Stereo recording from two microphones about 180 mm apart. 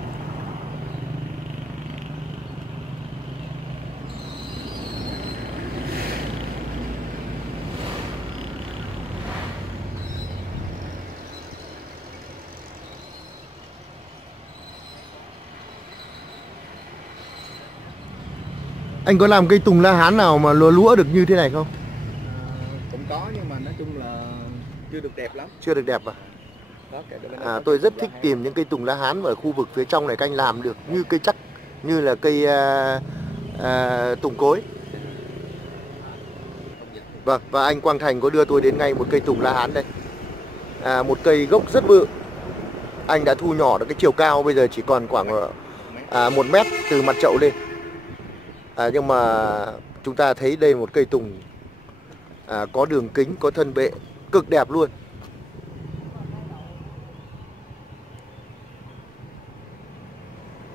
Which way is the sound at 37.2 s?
Centre (ahead or behind).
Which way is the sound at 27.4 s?
15° right (ahead or behind).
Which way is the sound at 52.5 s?
5° left (ahead or behind).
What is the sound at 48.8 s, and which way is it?
Speech, centre (ahead or behind).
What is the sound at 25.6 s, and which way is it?
Speech, 15° right (ahead or behind).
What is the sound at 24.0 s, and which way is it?
Speech, 50° right (ahead or behind).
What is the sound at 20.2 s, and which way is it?
Speech, centre (ahead or behind).